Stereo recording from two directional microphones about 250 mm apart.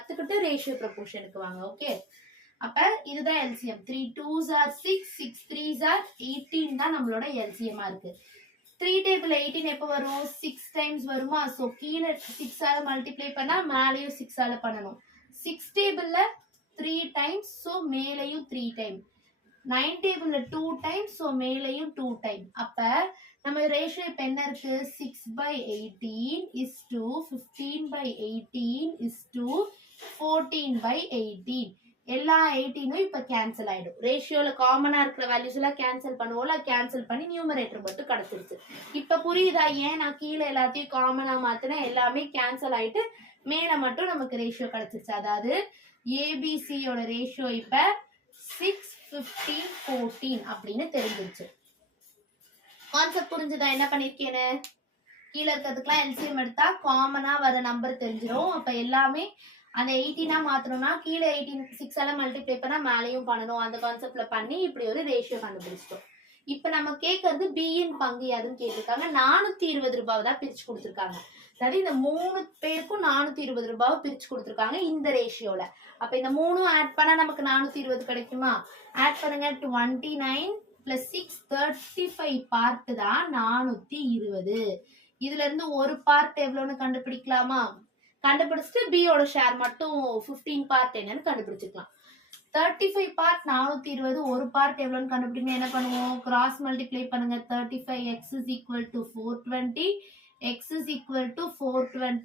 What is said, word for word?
பத்துக்கிட்ட ratio ப்ரொபோர்ஷனுக்கு வாங்க. Okay, அப்ப இதுதான் LCM. Three twos are six, six threes are eighteen தான் நம்மளோட எல்சிஎம்மா இருக்கு. த்ரீ டேபிள் எயிட்டீன் எப்போ வரும்? சிக்ஸ் டைம்ஸ் வருமா? ஸோ கீழே சிக்ஸ் ஆல மல்டிப்ளை பண்ணா மேலேயும் சிக்ஸ் ஆல பண்ணணும். சிக்ஸ் டேபிள்ல த்ரீ டைம்ஸ், ஸோ மேலேயும் த்ரீ டைம். நைன் டேபிள்ல டூ டைம்ஸ், ஸோ மேலேயும் டூ டைம். அப்ப நம்ம ரேஷியோ இப்போ என்ன இருக்கு? Six by eighteen is to fifteen by eighteen is to fourteen by eighteen. எல்லா எயிட்டீனும் இப்ப கேன்சல் ஆயிடும். ரேஷியோல காமனா இருக்கிற வேல்யூஸ் எல்லாம் கேன்சல் பண்ணுவோம்ல, கேன்சல் பண்ணி நியூமரேட்டர் மட்டும் கிடைச்சிருச்சு. இப்ப புரியுதா ஏன் நான் கீழே எல்லாத்தையும் காமனா மாத்தினேன்? எல்லாமே கேன்சல் ஆயிட்டு மேல மட்டும் நமக்கு ரேஷியோ கிடைச்சிருச்சு. அதாவது ஏபிசியோட ரேஷியோ இப்ப சிக்ஸ் பிப்டீன் ஃபோர்டீன் அப்படின்னு தெரிஞ்சிருச்சு. கான்செப்ட் புரிஞ்சுதா என்ன பண்ணிருக்கேன்னு? கீழே இருக்கிறதுக்குலாம் எல்சிஎம் எடுத்தா காமனா வர நம்பர் தெரிஞ்சிடும். அப்ப எல்லாமே அந்த எயிட்டீனா மாத்தணும்னா கீழே எயிட்டீன் சிக்ஸ் எல்லாம் மல்டிப்ளை பண்ணா மேலேயும் பண்ணணும். அந்த கான்செப்ட்ல பண்ணி இப்படி ஒரு ரேஷியோ கண்டுபிடிச்சிட்டோம். இப்ப நம்ம கேட்கறது பியின் பங்கு யாருன்னு கேட்டிருக்காங்க. நானூத்தி இருபது ரூபாய் தான் பிரிச்சு கொடுத்துருக்காங்க. அதாவது இந்த மூணு பேருக்கும் நானூத்தி இருபது ரூபாய் பிரிச்சு கொடுத்துருக்காங்க இந்த ரேஷியோல. அப்ப இந்த மூணும் ஆட் பண்ணா நமக்கு நானூத்தி இருபது கிடைக்குமா? ஆட் பண்ணுங்க. Twenty nine plus six thirty five part தான் நானூத்தி இருபது. இதுல இருந்து ஒரு பார்ட் எவ்வளவுன்னு கண்டுபிடிக்கலாமா? கண்டுபிடிச்சிட்டு பியோட ஷேர் மட்டும் பிப்டீன் பார்ட் என்னன்னு கண்டுபிடிச்சிக்கலாம். தேர்ட்டி ஃபைவ் பார்ட் நானூத்தி இருபது, ஒரு பார்ட் எவ்வளவுன்னு கண்டுபிடிக்கணும். என்ன பண்ணுவோம்? கிராஸ் மல்டிப்ளை பண்ணுங்க. Thirty five X is equal to four twenty, X is equal to four twenty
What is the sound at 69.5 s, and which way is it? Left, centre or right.
A woman's voice, right.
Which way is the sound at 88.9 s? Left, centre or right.
Right.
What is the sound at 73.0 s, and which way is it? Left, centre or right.
A woman's voice, centre.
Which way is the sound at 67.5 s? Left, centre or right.
Centre.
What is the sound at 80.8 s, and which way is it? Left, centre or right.
Child singing, centre.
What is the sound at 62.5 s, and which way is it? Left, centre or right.
A woman's voice, right.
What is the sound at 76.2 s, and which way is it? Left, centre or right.
A woman's voice, centre.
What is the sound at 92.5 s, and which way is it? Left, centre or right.
A woman's voice, centre.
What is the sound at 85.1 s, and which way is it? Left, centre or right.
A woman's voice, centre.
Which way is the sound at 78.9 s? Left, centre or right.
Centre.